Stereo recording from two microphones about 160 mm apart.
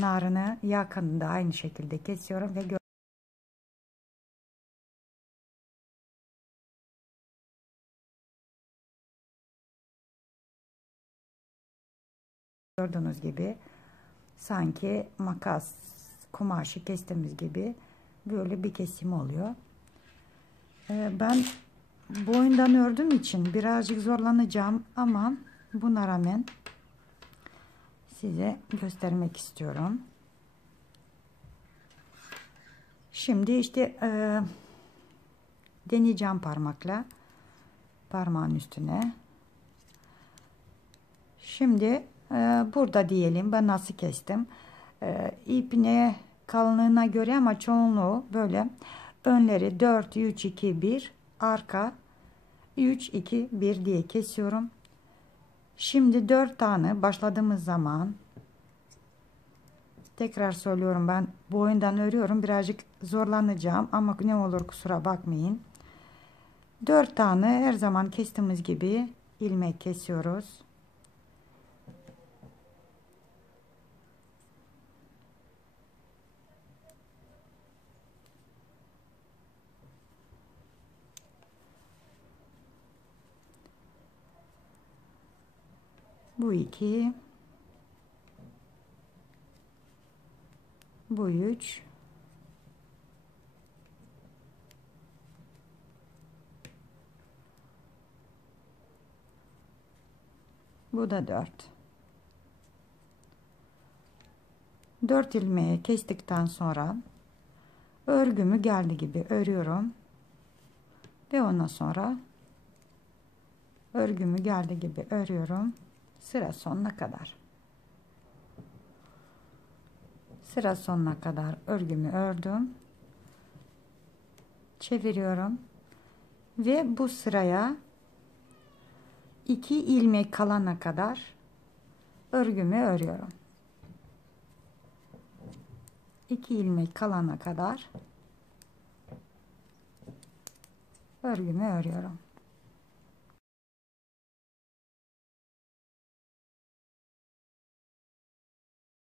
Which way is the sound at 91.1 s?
30° left (ahead or behind).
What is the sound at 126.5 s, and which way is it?
A woman's voice, 25° left (ahead or behind).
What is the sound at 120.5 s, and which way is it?
A woman's voice, 25° left (ahead or behind).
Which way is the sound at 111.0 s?
30° left (ahead or behind).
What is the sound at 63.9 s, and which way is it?
A woman's voice, 30° left (ahead or behind).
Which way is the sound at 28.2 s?
25° left (ahead or behind).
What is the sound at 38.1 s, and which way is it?
Speech, 20° left (ahead or behind).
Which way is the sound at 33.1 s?
25° left (ahead or behind).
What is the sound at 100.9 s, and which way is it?
Speech, 30° left (ahead or behind).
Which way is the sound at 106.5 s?
30° left (ahead or behind).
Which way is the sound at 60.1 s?
30° left (ahead or behind).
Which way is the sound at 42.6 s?
25° left (ahead or behind).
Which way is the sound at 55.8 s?
25° left (ahead or behind).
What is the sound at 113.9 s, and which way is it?
A woman's voice, 30° left (ahead or behind).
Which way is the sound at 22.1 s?
25° left (ahead or behind).